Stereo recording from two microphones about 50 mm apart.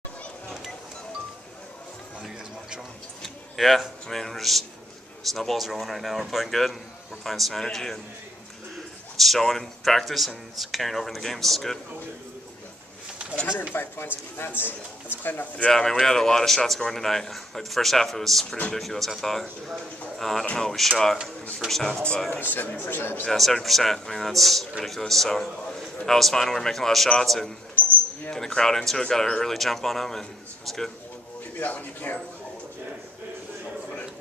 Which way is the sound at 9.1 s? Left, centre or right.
Centre.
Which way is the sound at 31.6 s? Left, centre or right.
Left.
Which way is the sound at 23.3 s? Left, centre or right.
Centre.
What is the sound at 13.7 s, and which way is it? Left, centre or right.
A man's voice, left.